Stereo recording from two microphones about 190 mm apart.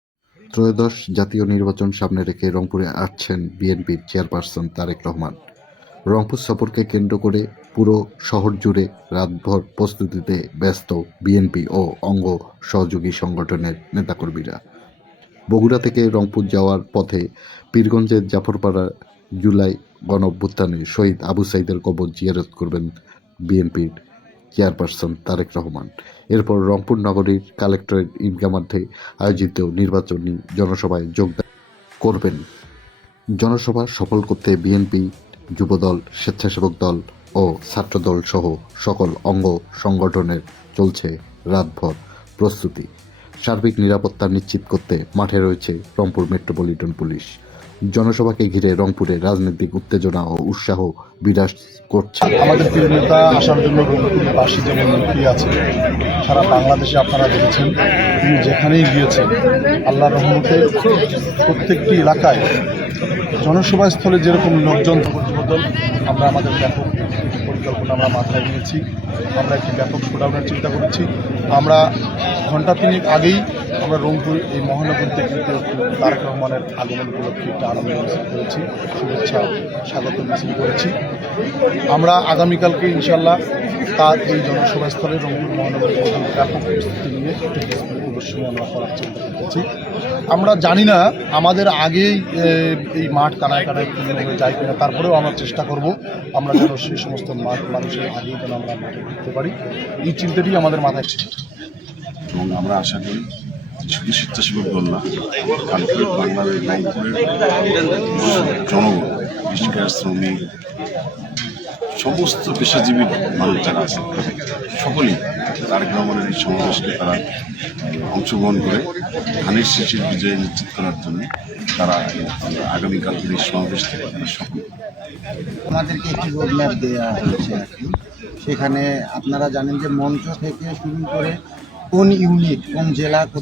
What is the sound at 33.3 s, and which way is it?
Speech, 25° left (ahead or behind).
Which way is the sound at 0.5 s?
25° left (ahead or behind).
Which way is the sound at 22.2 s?
25° left (ahead or behind).